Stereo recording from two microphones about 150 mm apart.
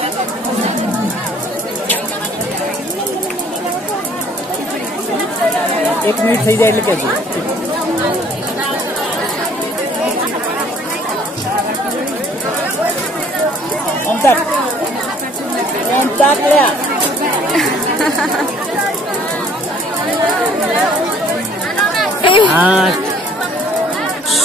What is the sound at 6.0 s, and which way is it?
Speech, 15° left (ahead or behind).